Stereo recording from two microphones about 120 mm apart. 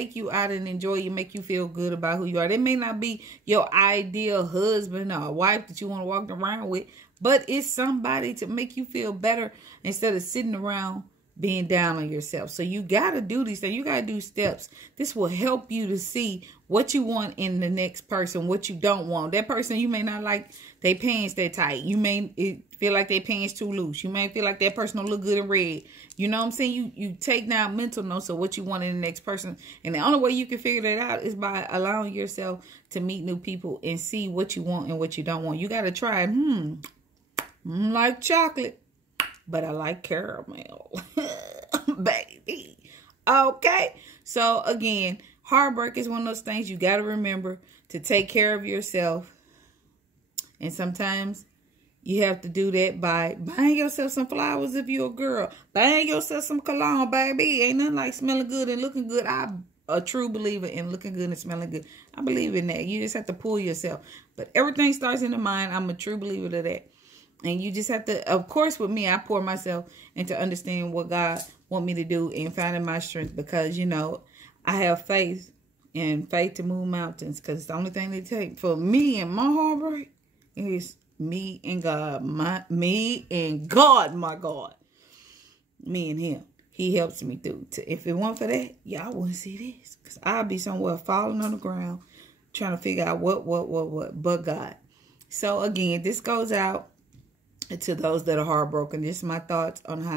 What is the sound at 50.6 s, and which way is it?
Speech, 25° right (ahead or behind).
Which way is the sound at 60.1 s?
25° right (ahead or behind).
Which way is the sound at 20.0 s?
25° right (ahead or behind).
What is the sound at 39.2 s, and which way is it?
Finger snapping, 25° right (ahead or behind).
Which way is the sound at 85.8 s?
25° right (ahead or behind).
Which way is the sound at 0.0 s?
25° right (ahead or behind).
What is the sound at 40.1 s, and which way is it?
Speech, 25° right (ahead or behind).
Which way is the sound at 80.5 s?
25° right (ahead or behind).